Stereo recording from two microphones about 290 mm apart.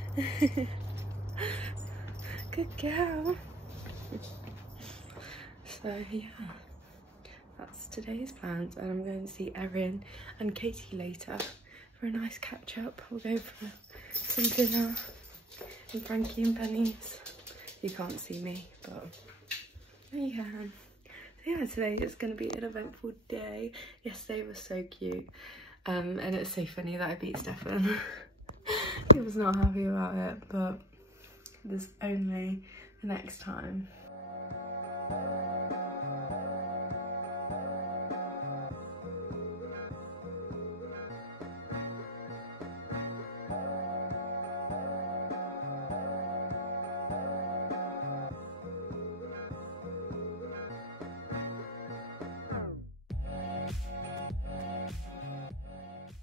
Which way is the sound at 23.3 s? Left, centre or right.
Centre.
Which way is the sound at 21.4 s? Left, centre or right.
Centre.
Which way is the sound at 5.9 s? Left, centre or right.
Centre.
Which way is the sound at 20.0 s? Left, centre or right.
Centre.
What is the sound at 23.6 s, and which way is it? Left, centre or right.
Speech, centre.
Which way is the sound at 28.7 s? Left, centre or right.
Centre.